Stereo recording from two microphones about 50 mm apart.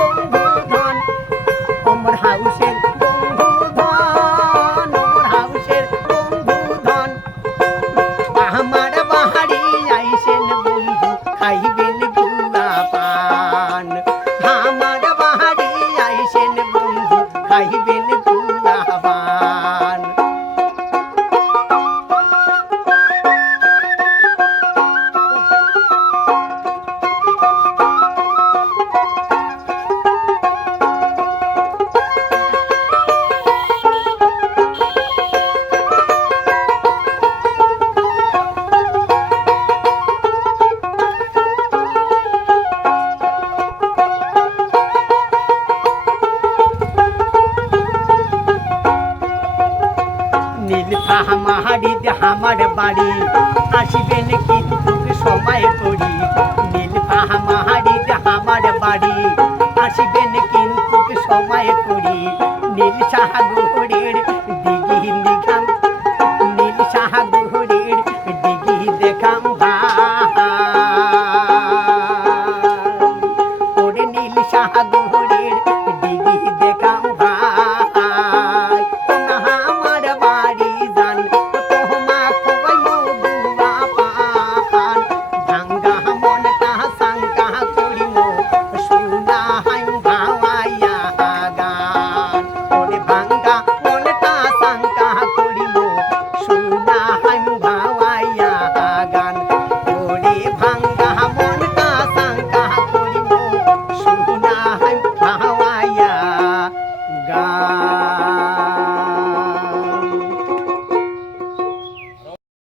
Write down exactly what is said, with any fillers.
আমার বাড়ি আসিবেন কিন্তু সময় করি নীল পাহাড়িতে আমার বাড়ি আসিবেন কিন্তু সময় করি নীল সাগরের দিঘি দেখাম নীল সাগরের দিঘি দেখাম ওরে নীল সাগরের দিঘি দেখাম ভাই আমার বাড়ি যান God.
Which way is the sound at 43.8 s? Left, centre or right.
Centre.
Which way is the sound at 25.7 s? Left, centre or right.
Centre.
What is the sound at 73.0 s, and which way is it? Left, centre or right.
Music, right.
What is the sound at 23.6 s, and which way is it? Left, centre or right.
Music, centre.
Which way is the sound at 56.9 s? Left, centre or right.
Right.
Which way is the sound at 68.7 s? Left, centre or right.
Right.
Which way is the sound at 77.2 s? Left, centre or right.
Right.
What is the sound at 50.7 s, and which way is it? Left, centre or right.
Music, centre.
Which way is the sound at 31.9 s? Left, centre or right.
Right.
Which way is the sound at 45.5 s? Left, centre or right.
Centre.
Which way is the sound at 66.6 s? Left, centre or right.
Right.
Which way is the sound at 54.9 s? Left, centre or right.
Centre.